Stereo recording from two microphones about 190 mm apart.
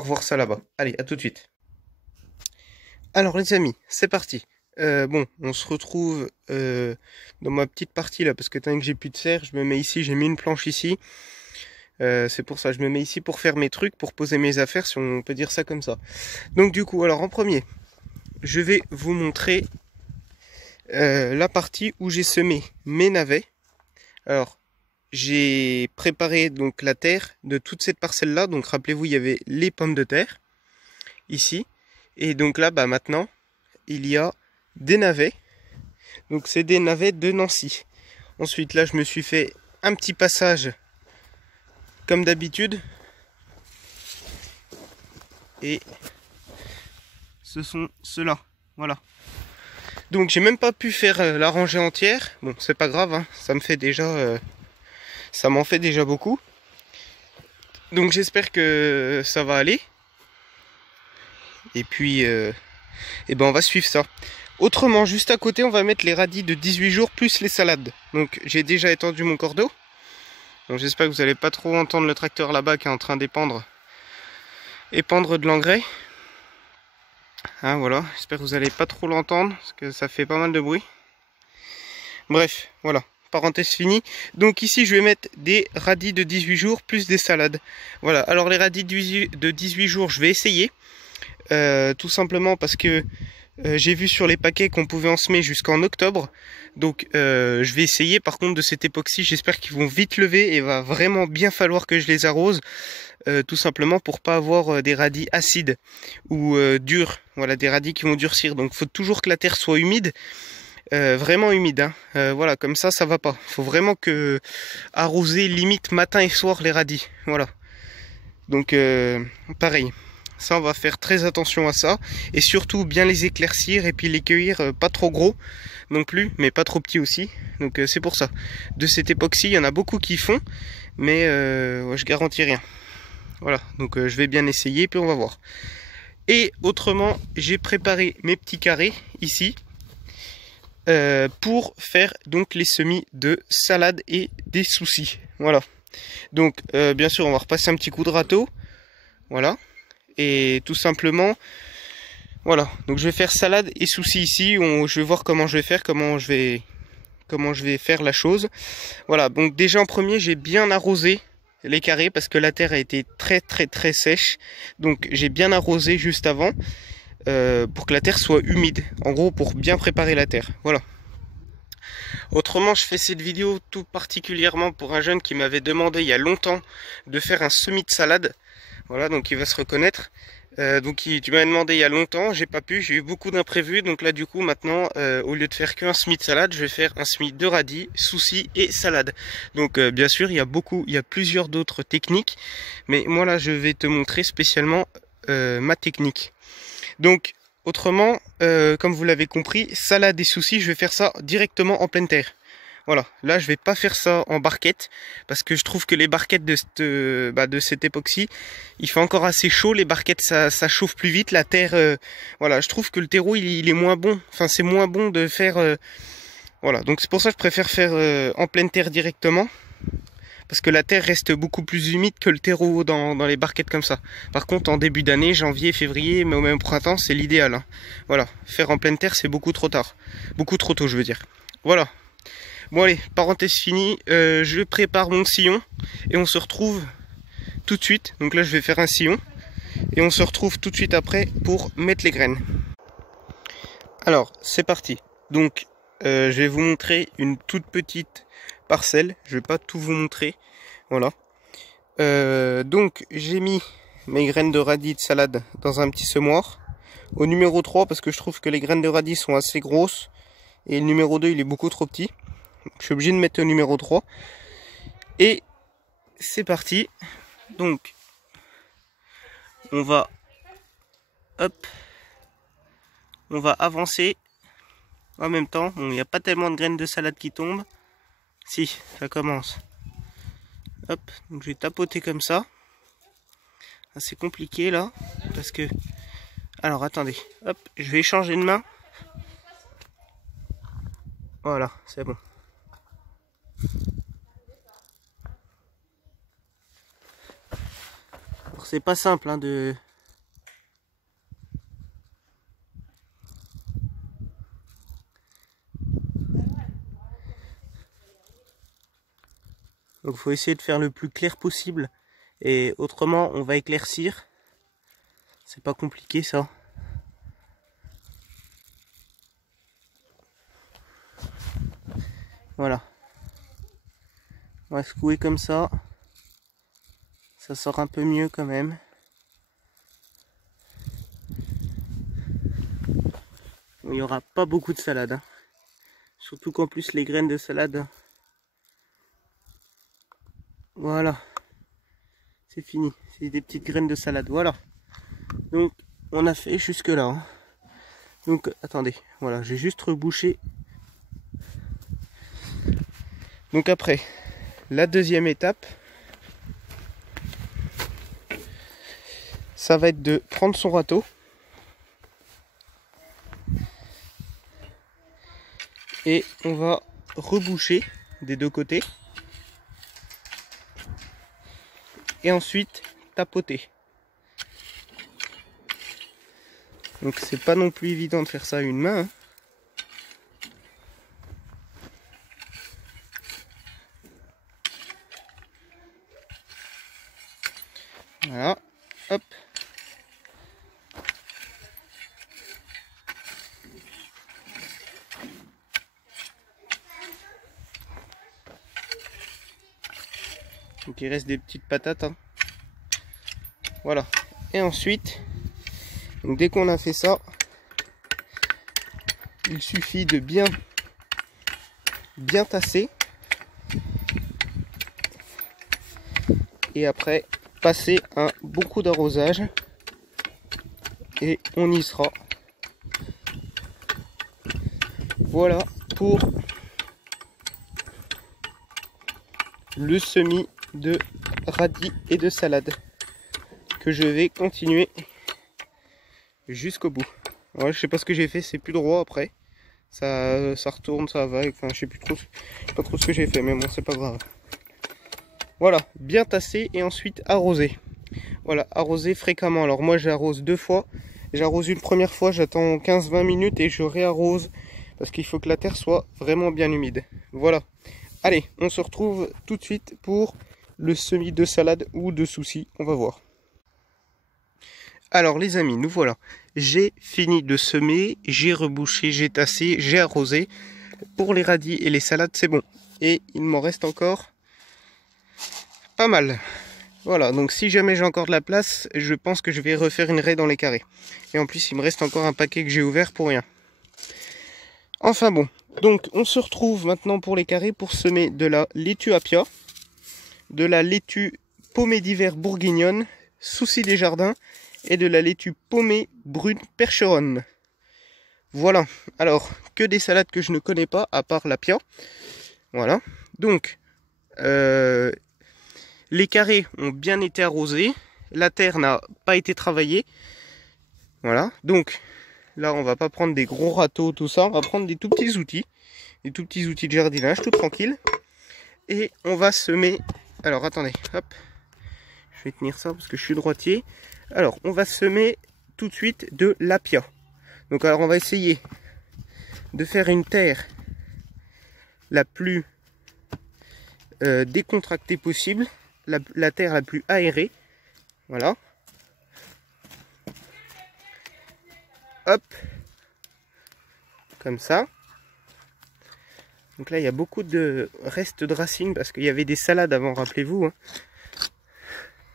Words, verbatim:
voir ça là-bas. Allez, à tout de suite. Alors les amis, c'est parti. Euh, bon, on se retrouve euh, dans ma petite partie là, parce que tant que j'ai plus de serre, je me mets ici, j'ai mis une planche ici. Euh, c'est pour ça, je me mets ici pour faire mes trucs, pour poser mes affaires, si on peut dire ça comme ça. Donc du coup, alors en premier, je vais vous montrer euh, la partie où j'ai semé mes navets. Alors, j'ai préparé donc la terre de toute cette parcelle-là. Donc rappelez-vous, il y avait les pommes de terre, ici. Et donc là, bah maintenant, il y a des navets. Donc c'est des navets de Nancy. Ensuite, là, je me suis fait un petit passage comme d'habitude, et ce sont ceux-là, voilà. Donc j'ai même pas pu faire euh, la rangée entière. Bon, c'est pas grave, hein. Ça me fait déjà euh, ça m'en fait déjà beaucoup, donc j'espère que ça va aller, et puis euh, et ben on va suivre ça. Autrement, juste à côté, on va mettre les radis de dix-huit jours plus les salades. Donc j'ai déjà étendu mon cordeau. J'espère que vous n'allez pas trop entendre le tracteur là-bas qui est en train d'épandre épandre de l'engrais. Hein, voilà, j'espère que vous n'allez pas trop l'entendre parce que ça fait pas mal de bruit. Bref, voilà, parenthèse finie. Donc ici je vais mettre des radis de dix-huit jours plus des salades. Voilà, alors les radis de dix-huit jours je vais essayer. Euh, tout simplement parce que euh, j'ai vu sur les paquets qu'on pouvait en semer jusqu'en octobre. Donc euh, je vais essayer. Par contre, de cette époxy, j'espère qu'ils vont vite lever, et il va vraiment bien falloir que je les arrose, euh, tout simplement pour pas avoir euh, des radis acides ou euh, durs. Voilà, des radis qui vont durcir. Donc il faut toujours que la terre soit humide, euh, vraiment humide, hein. euh, voilà, comme ça ça va pas. Il faut vraiment que arroser limite matin et soir les radis. Voilà, donc euh, pareil, ça on va faire très attention à ça, et surtout bien les éclaircir et puis les cueillir euh, pas trop gros non plus, mais pas trop petit aussi. Donc euh, c'est pour ça. De cette époxy, il y en a beaucoup qui font, mais euh, ouais, je garantis rien. Voilà, donc euh, je vais bien essayer, puis on va voir. Et autrement, j'ai préparé mes petits carrés ici euh, pour faire donc les semis de salade et des soucis. Voilà. Donc euh, bien sûr, on va repasser un petit coup de râteau. Voilà. Et tout simplement, voilà, donc je vais faire salade et soucis ici. On, je vais voir comment je vais faire, comment je vais, comment je vais faire la chose. Voilà, donc déjà en premier, j'ai bien arrosé les carrés parce que la terre a été très très très sèche. Donc j'ai bien arrosé juste avant euh, pour que la terre soit humide. En gros, pour bien préparer la terre. Voilà. Autrement, je fais cette vidéo tout particulièrement pour un jeune qui m'avait demandé il y a longtemps de faire un semis de salade. Voilà, donc il va se reconnaître. Euh, donc il, tu m'as demandé il y a longtemps, j'ai pas pu, j'ai eu beaucoup d'imprévus. Donc là du coup maintenant, euh, au lieu de faire qu'un semis de salade, je vais faire un semis de radis, soucis et salade. Donc euh, bien sûr il y a beaucoup, il y a plusieurs d'autres techniques, mais moi là je vais te montrer spécialement euh, ma technique. Donc autrement, euh, comme vous l'avez compris, salade et soucis, je vais faire ça directement en pleine terre. Voilà, là je vais pas faire ça en barquette parce que je trouve que les barquettes de cette, bah, de cette époxy, il fait encore assez chaud. Les barquettes ça, ça chauffe plus vite, la terre, euh, voilà, je trouve que le terreau il, il est moins bon. Enfin c'est moins bon de faire, euh, voilà, donc c'est pour ça que je préfère faire euh, en pleine terre directement, parce que la terre reste beaucoup plus humide que le terreau dans, dans les barquettes comme ça. Par contre en début d'année, janvier, février, mais au même printemps, c'est l'idéal, hein. Voilà, faire en pleine terre c'est beaucoup trop tard, beaucoup trop tôt je veux dire. Voilà. Bon allez, parenthèse finie, euh, je prépare mon sillon et on se retrouve tout de suite. Donc là je vais faire un sillon et on se retrouve tout de suite après pour mettre les graines. Alors c'est parti. Donc euh, je vais vous montrer une toute petite parcelle, je vais pas tout vous montrer. Voilà. Euh, donc j'ai mis mes graines de radis de salade dans un petit semoir au numéro trois parce que je trouve que les graines de radis sont assez grosses et le numéro deux il est beaucoup trop petit. Je suis obligé de mettre au numéro trois. Et c'est parti. Donc, on va, hop, on va avancer en même temps. Bon, il n'y a pas tellement de graines de salade qui tombent. Si, ça commence. Hop, donc je vais tapoter comme ça. C'est compliqué là, parce que... Alors, attendez. Hop, je vais changer de main. Voilà, c'est bon. C'est pas simple hein, de... Donc il faut essayer de faire le plus clair possible. Et autrement on va éclaircir. C'est pas compliqué ça. Voilà. On va secouer comme ça. Ça sort un peu mieux quand même. Il n'y aura pas beaucoup de salade. Hein. Surtout qu'en plus les graines de salade. Voilà. C'est fini. C'est des petites graines de salade. Voilà. Donc on a fait jusque là. Hein. Donc attendez. Voilà. J'ai juste rebouché. Donc après, la deuxième étape. Ça va être de prendre son râteau et on va reboucher des deux côtés et ensuite tapoter. Donc c'est pas non plus évident de faire ça à une main. Hein. Voilà, hop. Donc il reste des petites patates. Hein. Voilà. Et ensuite, donc dès qu'on a fait ça, il suffit de bien, bien tasser. Et après, passer un bon coup d'arrosage. Et on y sera. Voilà pour le semis de radis et de salade que je vais continuer jusqu'au bout. Ouais, je sais pas ce que j'ai fait, c'est plus droit après. Ça, ça retourne, ça va. Enfin, je sais plus trop, je sais pas trop ce que j'ai fait, mais bon, c'est pas grave. Voilà, bien tasser et ensuite arroser. Voilà, arroser fréquemment. Alors moi, j'arrose deux fois. J'arrose une première fois, j'attends quinze vingt minutes et je réarrose parce qu'il faut que la terre soit vraiment bien humide. Voilà. Allez, on se retrouve tout de suite pour le semis de salade ou de soucis, on va voir. Alors les amis, nous voilà. J'ai fini de semer, j'ai rebouché, j'ai tassé, j'ai arrosé. Pour les radis et les salades, c'est bon. Et il m'en reste encore pas mal. Voilà, donc si jamais j'ai encore de la place, je pense que je vais refaire une raie dans les carrés. Et en plus, il me reste encore un paquet que j'ai ouvert pour rien. Enfin bon, donc on se retrouve maintenant pour les carrés pour semer de la laitue Appia, de la laitue paumée d'hiver bourguignonne, souci des jardins, et de la laitue paumée brune percheronne. Voilà, alors que des salades que je ne connais pas, à part l'Appia. Voilà, donc euh, les carrés ont bien été arrosés, la terre n'a pas été travaillée. Voilà, donc là on va pas prendre des gros râteaux, tout ça, on va prendre des tout petits outils, des tout petits outils de jardinage, tout tranquille. Et on va semer, alors attendez, hop, je vais tenir ça parce que je suis droitier. Alors on va semer tout de suite de l'Appia. Donc alors on va essayer de faire une terre la plus euh, décontractée possible, la, la terre la plus aérée. Voilà. Hop. Comme ça. Donc là il y a beaucoup de restes de racines parce qu'il y avait des salades avant, rappelez-vous. Hein.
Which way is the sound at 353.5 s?
10° left (ahead or behind).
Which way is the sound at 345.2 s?
25° right (ahead or behind).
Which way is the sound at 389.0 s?
5° left (ahead or behind).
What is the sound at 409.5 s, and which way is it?
Speech, 15° left (ahead or behind).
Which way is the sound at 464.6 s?
Centre (ahead or behind).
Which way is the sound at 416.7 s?
5° left (ahead or behind).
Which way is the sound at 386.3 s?
20° left (ahead or behind).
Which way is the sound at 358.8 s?
5° left (ahead or behind).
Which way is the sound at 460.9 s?
Centre (ahead or behind).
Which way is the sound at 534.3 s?
20° right (ahead or behind).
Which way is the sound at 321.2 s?
15° left (ahead or behind).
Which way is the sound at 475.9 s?
5° left (ahead or behind).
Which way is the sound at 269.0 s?
5° left (ahead or behind).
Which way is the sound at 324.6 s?
20° right (ahead or behind).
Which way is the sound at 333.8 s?
20° right (ahead or behind).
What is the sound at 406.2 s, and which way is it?
Speech, 5° left (ahead or behind).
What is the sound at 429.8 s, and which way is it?
Speech, centre (ahead or behind).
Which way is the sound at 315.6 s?
15° right (ahead or behind).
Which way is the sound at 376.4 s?
15° left (ahead or behind).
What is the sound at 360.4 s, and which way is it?
Speech, 15° left (ahead or behind).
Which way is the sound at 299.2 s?
25° right (ahead or behind).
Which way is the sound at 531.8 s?
15° right (ahead or behind).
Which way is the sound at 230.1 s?
5° left (ahead or behind).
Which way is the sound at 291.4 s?
15° right (ahead or behind).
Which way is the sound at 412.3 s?
15° left (ahead or behind).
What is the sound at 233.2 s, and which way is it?
Speech, 5° right (ahead or behind).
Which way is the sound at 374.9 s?
25° left (ahead or behind).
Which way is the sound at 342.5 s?
25° right (ahead or behind).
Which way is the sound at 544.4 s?
15° right (ahead or behind).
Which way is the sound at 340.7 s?
15° right (ahead or behind).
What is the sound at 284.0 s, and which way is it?
Speech, centre (ahead or behind).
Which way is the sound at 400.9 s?
5° left (ahead or behind).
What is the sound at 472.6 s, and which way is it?
Speech, 25° left (ahead or behind).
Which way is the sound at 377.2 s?
15° left (ahead or behind).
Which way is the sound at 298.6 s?
25° right (ahead or behind).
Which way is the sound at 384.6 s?
25° left (ahead or behind).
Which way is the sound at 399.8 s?
35° left (ahead or behind).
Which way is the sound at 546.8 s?
10° right (ahead or behind).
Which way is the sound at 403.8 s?
5° left (ahead or behind).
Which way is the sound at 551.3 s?
25° right (ahead or behind).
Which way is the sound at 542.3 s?
15° right (ahead or behind).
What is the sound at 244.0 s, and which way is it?
Speech, 5° left (ahead or behind).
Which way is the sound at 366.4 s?
10° left (ahead or behind).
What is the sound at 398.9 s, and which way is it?
Stir, 30° left (ahead or behind).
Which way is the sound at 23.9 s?
5° left (ahead or behind).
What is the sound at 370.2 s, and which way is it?
Typewriter, 50° left (ahead or behind).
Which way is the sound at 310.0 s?
20° right (ahead or behind).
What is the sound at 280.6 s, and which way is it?
Speech, centre (ahead or behind).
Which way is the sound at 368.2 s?
10° left (ahead or behind).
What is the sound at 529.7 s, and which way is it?
Speech, 20° right (ahead or behind).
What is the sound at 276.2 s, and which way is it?
Speech, 5° left (ahead or behind).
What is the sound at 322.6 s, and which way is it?
Speech, 15° right (ahead or behind).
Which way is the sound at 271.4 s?
5° left (ahead or behind).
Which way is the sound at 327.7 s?
20° right (ahead or behind).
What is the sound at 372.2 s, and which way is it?
Speech, 10° left (ahead or behind).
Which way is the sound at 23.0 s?
Centre (ahead or behind).